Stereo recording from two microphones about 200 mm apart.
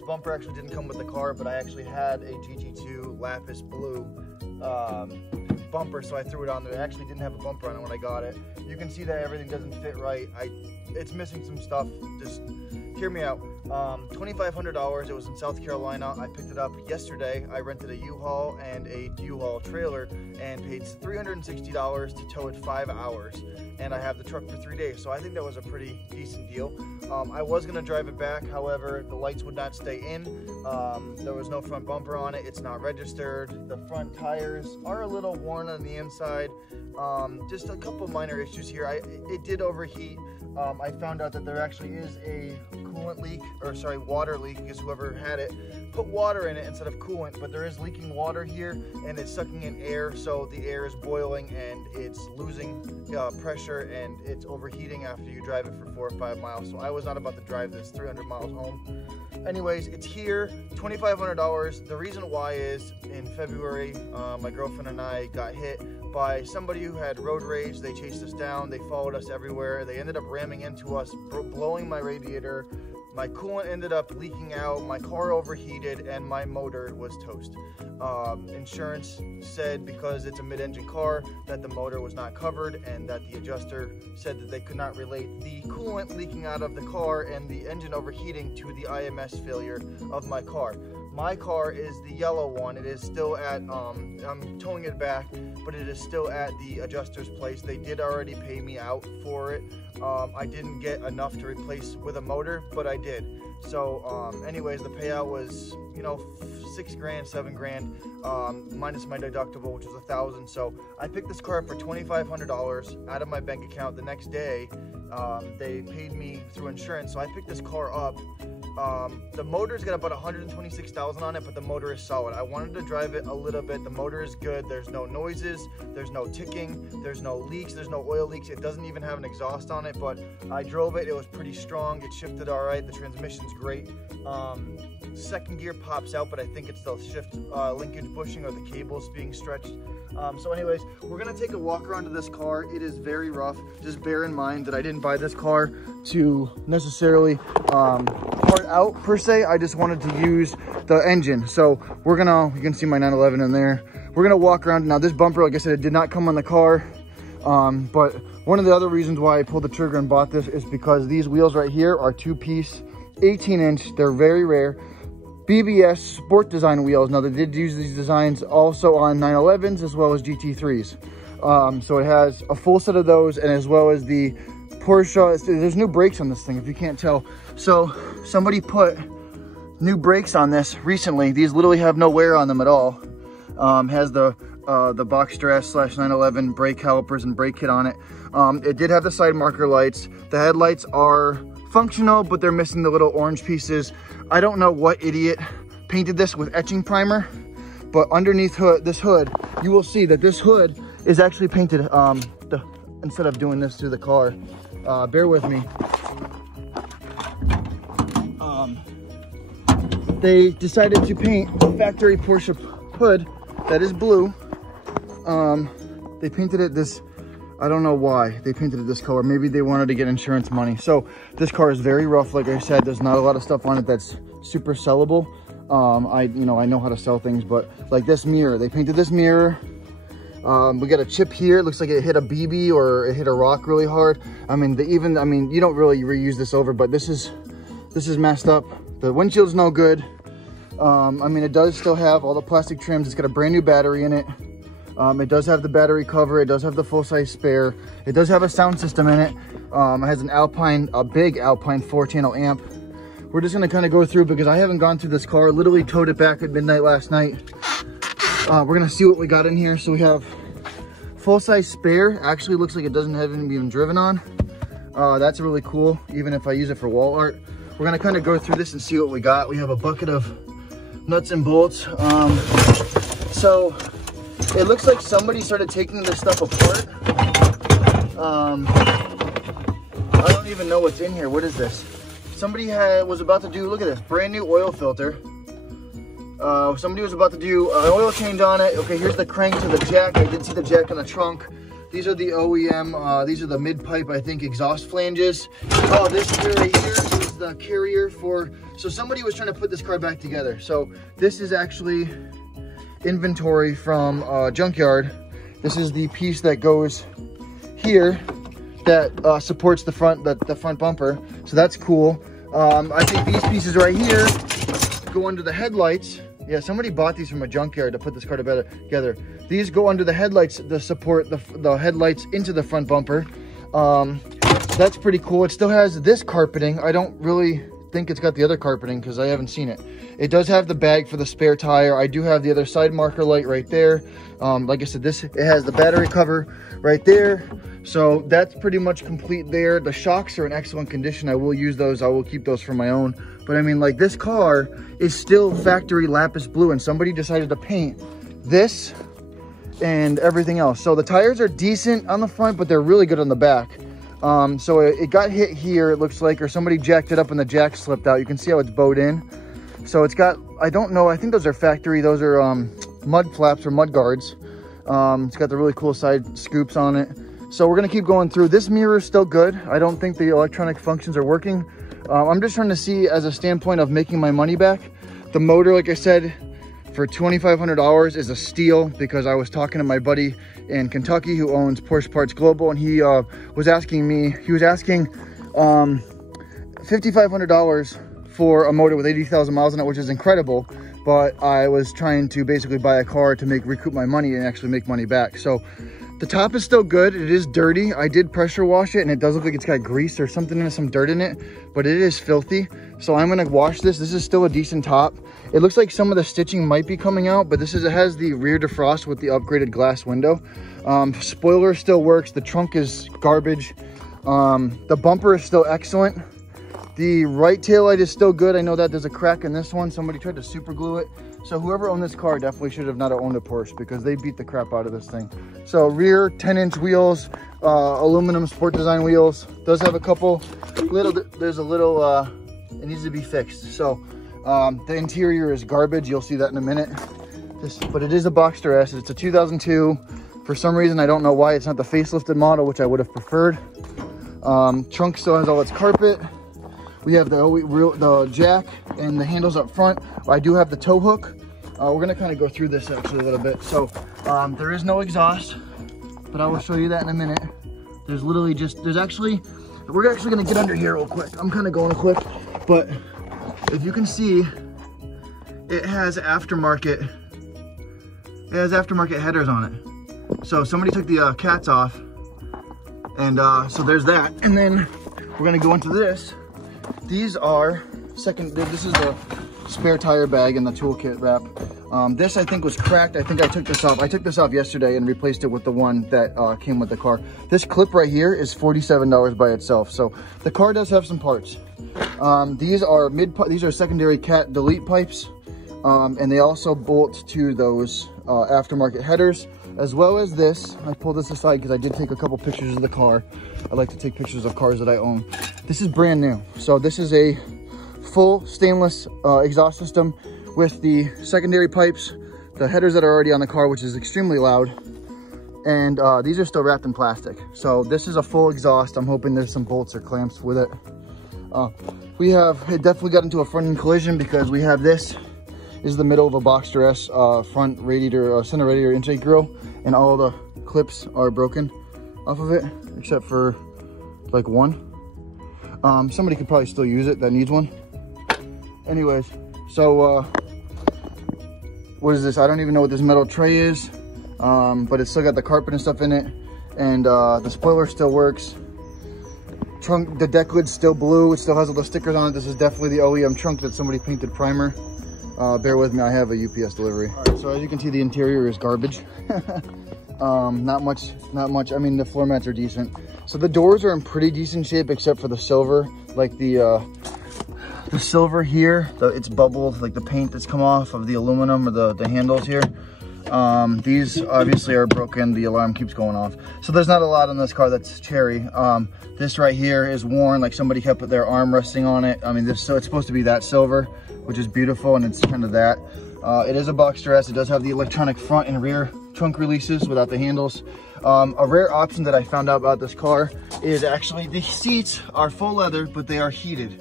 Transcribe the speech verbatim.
bumper actually didn't come with the car, but I actually had a G T two Lapis Blue um, bumper, so I threw it on there. I actually didn't have a bumper on it when I got it. You can see that everything doesn't fit right. I, it's missing some stuff. Just hear me out. Um, twenty-five hundred dollars. It was in South Carolina. I picked it up yesterday. I rented a U-Haul and a U-Haul trailer and paid three hundred sixty dollars to tow it five hours. And I have the truck for three days. So I think that was a pretty decent deal. Um, I was gonna drive it back. However, the lights would not stay in. Um, there was no front bumper on it. It's not registered. The front tires are a little worn on the inside. Um, just a couple minor issues here. I, it did overheat. Um, I found out that there actually is a coolant leak, or sorry, water leak, because whoever had it put water in it instead of coolant, but there is leaking water here and it's sucking in air, so the air is boiling and it's losing uh, pressure and it's overheating after you drive it for four or five miles. So I was not about to drive this three hundred miles home. Anyways, it's here, twenty-five hundred dollars. The reason why is in February, uh, my girlfriend and I got hit by somebody who had road rage. They chased us down, they followed us everywhere. They ended up ramming into us, blowing my radiator. My coolant ended up leaking out, my car overheated, and my motor was toast. Um, insurance said because it's a mid-engine car that the motor was not covered, and that the adjuster said that they could not relate the coolant leaking out of the car and the engine overheating to the I M S failure of my car. My car is the yellow one. It is still at, um, I'm towing it back, but it is still at the adjuster's place. They did already pay me out for it. Um, I didn't get enough to replace with a motor, but I did. So um, anyways, the payout was, you know, six grand, seven grand, um, minus my deductible, which was a thousand. So I picked this car up for twenty-five hundred dollars out of my bank account. The next day, um, they paid me through insurance. So I picked this car up. Um, the motor's got about one hundred twenty-six thousand on it, but the motor is solid. I wanted to drive it a little bit. The motor is good. There's no noises. There's no ticking. There's no leaks. There's no oil leaks. It doesn't even have an exhaust on it, but I drove it. It was pretty strong. It shifted all right. The transmission's great. Um, second gear pops out, but I think it's the shift uh, linkage bushing or the cables being stretched. Um, so anyways, we're going to take a walk around to this car. It is very rough. Just bear in mind that I didn't buy this car to necessarily um, part out per se. I just wanted to use the engine. So we're going to, you can see my nine eleven in there. We're going to walk around. Now this bumper, like I said, it did not come on the car. Um, but one of the other reasons why I pulled the trigger and bought this is because these wheels right here are two-piece, eighteen inch. They're very rare. B B S Sport Design wheels. Now, they did use these designs also on nine elevens as well as G T threes. Um, so it has a full set of those, and as well as the Porsche. There's new brakes on this thing, if you can't tell. So somebody put new brakes on this recently. These literally have no wear on them at all. Um, has the uh, the Boxster S slash nine eleven brake calipers and brake kit on it. Um, it did have the side marker lights. The headlights are functional, but they're missing the little orange pieces. I don't know what idiot painted this with etching primer, but underneath hood, this hood, you will see that this hood is actually painted um, the, instead of doing this through the car. Uh, bear with me. Um, they decided to paint the factory Porsche hood that is blue. Um, they painted it this, I don't know why they painted it this color. Maybe they wanted to get insurance money. So this car is very rough. Like I said, there's not a lot of stuff on it that's super sellable. Um, I, you know, I know how to sell things, but like this mirror, they painted this mirror. Um, we got a chip here. It looks like it hit a B B or it hit a rock really hard. I mean, the, even, I mean, you don't really reuse this over, but this is, this is messed up. The windshield's no good. Um, I mean, it does still have all the plastic trims. It's got a brand new battery in it. Um, it does have the battery cover. It does have the full-size spare. It does have a sound system in it. Um, it has an Alpine, a big Alpine four-channel amp. We're just going to kind of go through because I haven't gone through this car. Literally towed it back at midnight last night. Uh, we're going to see what we got in here. So we have full-size spare. Actually looks like it doesn't have even been driven on. Uh, that's really cool, even if I use it for wall art. We're going to kind of go through this and see what we got. We have a bucket of nuts and bolts. Um, so... It looks like somebody started taking this stuff apart. Um, I don't even know what's in here. What is this? Somebody had was about to do, look at this, brand new oil filter. Uh, somebody was about to do an oil change on it. Okay, here's the crank to the jack. I did see the jack on the trunk. These are the O E M, uh, these are the mid-pipe, I think, exhaust flanges. Oh, this here right here is the carrier for, so somebody was trying to put this car back together. So this is actually inventory from uh, Junkyard. This is the piece that goes here that uh, supports the front the, the front bumper. So that's cool. Um, I think these pieces right here go under the headlights. Yeah, somebody bought these from a junkyard to put this car together. These go under the headlights to support the, the headlights into the front bumper. Um, that's pretty cool. It still has this carpeting. I don't really think it's got the other carpeting because I haven't seen it. It does have the bag for the spare tire. I do have the other side marker light right there. Um, like I said, this it has the battery cover right there. So that's pretty much complete there. The shocks are in excellent condition. I will use those. I will keep those for my own. But I mean, like, this car is still factory lapis blue, and somebody decided to paint this and everything else. So the tires are decent on the front, but they're really good on the back. Um, so it, it got hit here, it looks like, or somebody jacked it up and the jack slipped out. You can see how it's bowed in. So it's got, I don't know, I think those are factory. Those are um, mud flaps or mud guards. Um, it's got the really cool side scoops on it. So we're going to keep going through. This mirror is still good. I don't think the electronic functions are working. Uh, I'm just trying to see as a standpoint of making my money back. The motor, like I said, for twenty-five hundred dollars is a steal, because I was talking to my buddy in Kentucky who owns Porsche Parts Global, and he uh, was asking me, he was asking um, fifty-five hundred dollars for a motor with eighty thousand miles on it, which is incredible. But I was trying to basically buy a car to make recoup my money and actually make money back. So the top is still good. It is dirty. I did pressure wash it, and it does look like it's got grease or something in it, some dirt in it, but it is filthy. So I'm gonna wash this. This is still a decent top. It looks like some of the stitching might be coming out, but this is, it has the rear defrost with the upgraded glass window. Um, spoiler still works. The trunk is garbage. Um, the bumper is still excellent. The right taillight is still good. I know that there's a crack in this one. Somebody tried to super glue it. So whoever owned this car definitely should have not owned a Porsche, because they beat the crap out of this thing. So rear ten inch wheels, uh, aluminum sport design wheels. Does have a couple little, there's a little, uh, it needs to be fixed. So um, the interior is garbage. You'll see that in a minute. This, but it is a Boxster S. It's a two thousand two. For some reason, I don't know why it's not the facelifted model, which I would have preferred. Um, trunk still has all its carpet. We have the, the jack and the handles up front. I do have the tow hook. Uh, we're gonna kind of go through this actually a little bit. So um, there is no exhaust, but I will show you that in a minute. There's literally just, there's actually, we're actually gonna get under here real quick. I'm kind of going quick, but if you can see, it has aftermarket, it has aftermarket headers on it. So somebody took the uh, cats off, and uh, so there's that. And then we're gonna go into this. These are second, this is the spare tire bag and the toolkit wrap. Um, this I think was cracked. I think I took this off. I took this off yesterday and replaced it with the one that uh, came with the car. This clip right here is forty-seven dollars by itself. So the car does have some parts. Um, these are mid, these are secondary cat delete pipes. Um, and they also bolt to those uh, aftermarket headers, as well as this. I pulled this aside because I did take a couple pictures of the car. I like to take pictures of cars that I own. This is brand new. So this is a full stainless uh, exhaust system with the secondary pipes, the headers that are already on the car, which is extremely loud. And uh, these are still wrapped in plastic. So this is a full exhaust. I'm hoping there's some bolts or clamps with it. Uh, we have, it definitely got into a front end collision because we have this. This is the middle of a Boxster S uh, front radiator, uh, center radiator intake grill, and all the clips are broken off of it, except for like one. Um, somebody could probably still use it that needs one. Anyways, so uh, what is this? I don't even know what this metal tray is, um, but it's still got the carpet and stuff in it, and uh, the spoiler still works. Trunk, the deck lid's still blue. It still has all the stickers on it. This is definitely the O E M trunk that somebody painted primer. Uh, bear with me, I have a U P S delivery. All right, so as you can see, the interior is garbage. um, not much, not much. I mean, the floor mats are decent. So the doors are in pretty decent shape, except for the silver, like the uh, the silver here. The, it's bubbled, like the paint that's come off of the aluminum or the, the handles here. Um, these obviously are broken. The alarm keeps going off. So there's not a lot on this car that's cherry. Um, this right here is worn, like somebody kept their arm resting on it. I mean, this, so it's supposed to be that silver, which is beautiful, and it's kind of that. Uh, it is a Boxster S. It does have the electronic front and rear trunk releases without the handles. Um, a rare option that I found out about this car is actually the seats are full leather, but they are heated.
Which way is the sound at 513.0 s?
20° right (ahead or behind).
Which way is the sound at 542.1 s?
15° right (ahead or behind).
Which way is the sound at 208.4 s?
30° right (ahead or behind).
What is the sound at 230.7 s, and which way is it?
Speech, centre (ahead or behind).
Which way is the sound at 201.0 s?
10° right (ahead or behind).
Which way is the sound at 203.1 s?
15° right (ahead or behind).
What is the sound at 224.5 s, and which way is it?
Speech, 30° right (ahead or behind).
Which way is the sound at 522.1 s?
25° right (ahead or behind).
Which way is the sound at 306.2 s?
5° left (ahead or behind).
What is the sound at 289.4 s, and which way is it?
A man's voice, centre (ahead or behind).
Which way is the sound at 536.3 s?
35° right (ahead or behind).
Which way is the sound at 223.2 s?
20° right (ahead or behind).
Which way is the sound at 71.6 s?
Centre (ahead or behind).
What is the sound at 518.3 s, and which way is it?
Speech, 15° right (ahead or behind).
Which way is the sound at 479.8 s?
20° right (ahead or behind).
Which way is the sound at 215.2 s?
Centre (ahead or behind).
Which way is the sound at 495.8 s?
25° right (ahead or behind).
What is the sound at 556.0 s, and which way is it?
Speech, 90° right.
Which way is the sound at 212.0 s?
55° right (ahead or behind).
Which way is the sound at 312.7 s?
Centre (ahead or behind).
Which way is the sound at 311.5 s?
20° left (ahead or behind).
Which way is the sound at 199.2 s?
25° right (ahead or behind).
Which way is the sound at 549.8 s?
15° right (ahead or behind).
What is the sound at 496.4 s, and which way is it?
Speech, 55° right (ahead or behind).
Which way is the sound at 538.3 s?
5° right (ahead or behind).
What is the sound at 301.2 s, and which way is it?
A man's voice, 15° right (ahead or behind).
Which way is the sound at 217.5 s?
Centre (ahead or behind).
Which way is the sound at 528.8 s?
90° right.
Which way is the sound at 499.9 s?
30° right (ahead or behind).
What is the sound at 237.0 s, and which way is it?
Speech, centre (ahead or behind).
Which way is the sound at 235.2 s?
Centre (ahead or behind).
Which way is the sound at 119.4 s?
Centre (ahead or behind).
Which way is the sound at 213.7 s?
Centre (ahead or behind).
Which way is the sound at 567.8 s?
10° right (ahead or behind).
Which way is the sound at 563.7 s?
10° right (ahead or behind).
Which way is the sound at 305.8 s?
20° left (ahead or behind).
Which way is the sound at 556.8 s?
20° right (ahead or behind).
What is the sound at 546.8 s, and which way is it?
Speech, 15° right (ahead or behind).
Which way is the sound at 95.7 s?
Centre (ahead or behind).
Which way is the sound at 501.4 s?
25° right (ahead or behind).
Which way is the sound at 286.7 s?
5° right (ahead or behind).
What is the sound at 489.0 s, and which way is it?
Speech, 25° right (ahead or behind).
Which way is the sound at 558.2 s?
5° left (ahead or behind).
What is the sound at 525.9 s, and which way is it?
Speech, 30° right (ahead or behind).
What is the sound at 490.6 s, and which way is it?
Speech, 35° right (ahead or behind).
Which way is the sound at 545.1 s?
20° right (ahead or behind).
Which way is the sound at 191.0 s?
5° right (ahead or behind).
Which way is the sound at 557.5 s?
5° right (ahead or behind).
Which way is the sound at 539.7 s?
30° right (ahead or behind).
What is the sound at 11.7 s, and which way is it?
Speech, centre (ahead or behind).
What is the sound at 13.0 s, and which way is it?
Speech, centre (ahead or behind).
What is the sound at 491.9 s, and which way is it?
Speech, 20° right (ahead or behind).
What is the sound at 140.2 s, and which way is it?
Speech, centre (ahead or behind).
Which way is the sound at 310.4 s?
Centre (ahead or behind).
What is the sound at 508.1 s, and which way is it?
Speech, 20° right (ahead or behind).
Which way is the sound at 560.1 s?
5° right (ahead or behind).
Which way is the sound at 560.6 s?
20° right (ahead or behind).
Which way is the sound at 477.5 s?
15° right (ahead or behind).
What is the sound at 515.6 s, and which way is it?
Speech, 15° right (ahead or behind).